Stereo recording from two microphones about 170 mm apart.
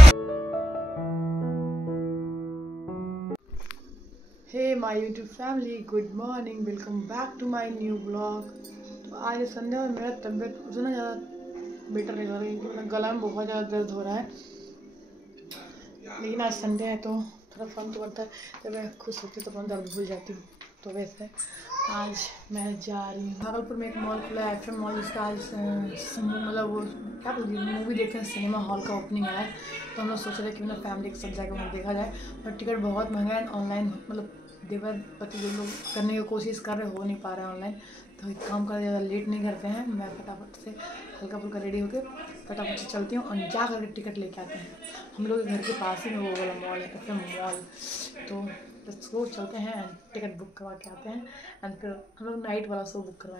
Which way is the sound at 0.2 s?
Centre (ahead or behind).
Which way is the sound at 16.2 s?
15° right (ahead or behind).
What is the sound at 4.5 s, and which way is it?
A woman's voice, 15° right (ahead or behind).